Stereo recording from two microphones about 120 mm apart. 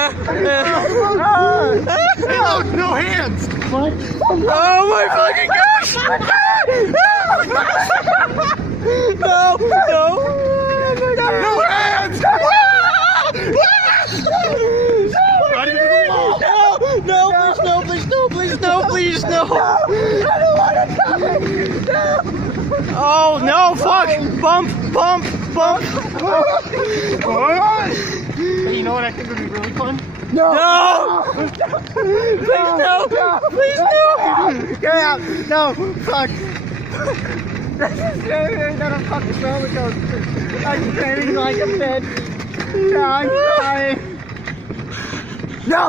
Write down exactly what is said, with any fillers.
Oh, no hands! What? Oh my fucking gosh! No! No! No hands! No! No! Please no! Please no! Please no! Please no! I don't want to die! No! Oh no! Fuck! Bump! Bump! Bump! Hey, you know what I think would be really fun? No! No! Please no! Please no! Get out! No! Fuck! That's just scary that I'm fucking roller coaster. I'm standing like a bitch. No, I'm crying. No!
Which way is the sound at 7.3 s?
15° right (ahead or behind).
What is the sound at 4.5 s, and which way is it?
Speech, 15° right (ahead or behind).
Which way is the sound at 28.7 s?
35° right (ahead or behind).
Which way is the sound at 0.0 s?
15° right (ahead or behind).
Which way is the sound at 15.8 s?
80° right.